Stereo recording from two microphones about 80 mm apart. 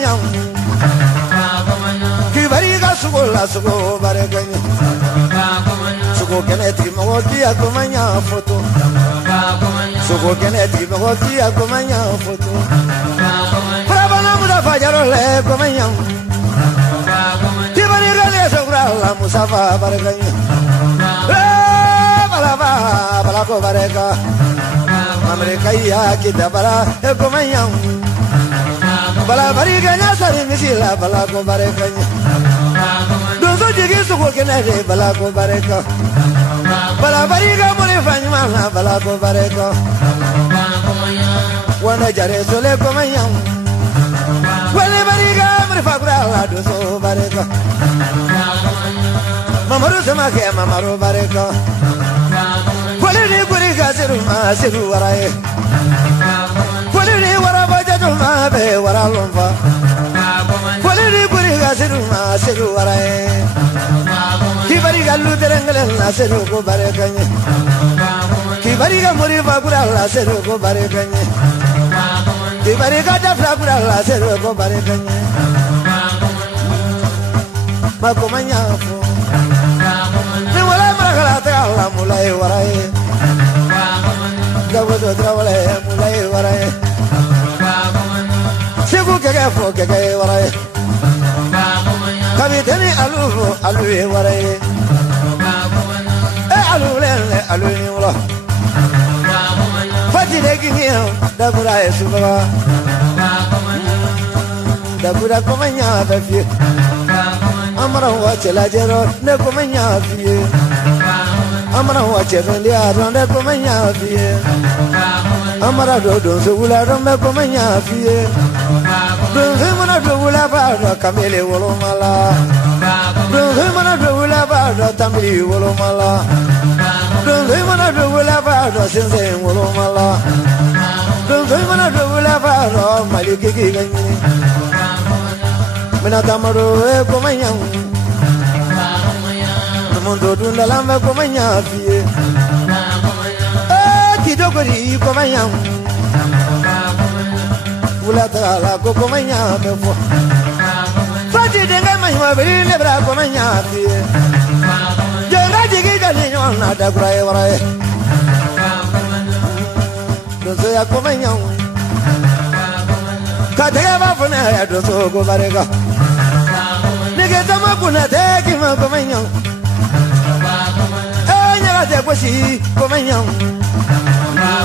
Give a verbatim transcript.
Kibariga sugo la sugo bareganya sugo keneti moti akomanya foto sugo keneti moti akomanya foto Brabana muda fajaro le komanya Kibariga le sugo la musafa bareganya balaba balako barega Amerika ya kitabara komanya Bala bariga nya sari misila bala ko bareka nya dozo jigi suko kenede bala ko bareka bala bariga mole fanyma bala ko bareka wana jare sole ko manya wale bariga mre fakura la dozo bareka mamaru sama ke mamaru bareka wale ni bariga siru ma siru warae ma be wara lomba poliri buri gasiru ma seru warae kibari galu terengale la seru ko barekanye kibari ga muri bagura la seru ko barekanye kibari ga dafra gura la seru ko barekanye ma ko manya fo ni wala maragala ta la mulai warae ga wodo trawale mulai warae Segu kege fo kege waraye Kabiteni alu alu waraye Eh alu lele alu ni wala Fati de gini dabura esubaba Dabura komanya bafi Amara wache la jero ne komanya fi Amara wache ndi aro ne komanya fi Amara dodo sugula rombe komanya fi Dunze mana dogula ba kamele wolo mala Dunze mana dogula ba tamri wolo mala Dunze mana dogula ba senze wolo mala Dunze mana dogula ba maliki gani Mina tamaro e komanya Mundo dunda lambe komanya fiye Eh kidogori komanya Ula tala ko komanya befo Fati denga mahima beri lebra komanya fiye Jonga jigi dali nyona da gurae warae Dozo ya komanya Katega ba funa ya dozo go barega Nige tama kuna teki ma komanya Eh nyala te kosi komanya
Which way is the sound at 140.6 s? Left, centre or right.
Left.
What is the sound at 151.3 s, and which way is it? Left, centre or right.
Music, left.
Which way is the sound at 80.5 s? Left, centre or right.
Left.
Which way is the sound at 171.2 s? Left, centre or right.
Left.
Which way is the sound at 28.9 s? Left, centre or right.
Left.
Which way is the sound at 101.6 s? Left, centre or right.
Left.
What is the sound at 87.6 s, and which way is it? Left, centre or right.
Music, left.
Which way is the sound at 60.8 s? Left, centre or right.
Left.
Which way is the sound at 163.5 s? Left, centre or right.
Left.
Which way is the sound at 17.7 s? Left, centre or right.
Left.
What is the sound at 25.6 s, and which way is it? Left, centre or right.
Music, left.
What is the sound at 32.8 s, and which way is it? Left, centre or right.
Music, left.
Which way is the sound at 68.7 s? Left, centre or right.
Left.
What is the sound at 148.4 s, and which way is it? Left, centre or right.
Music, left.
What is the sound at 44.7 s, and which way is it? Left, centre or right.
Music, left.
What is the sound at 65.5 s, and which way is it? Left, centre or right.
Music, left.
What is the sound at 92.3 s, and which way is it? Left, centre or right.
Music, left.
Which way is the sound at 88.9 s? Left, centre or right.
Left.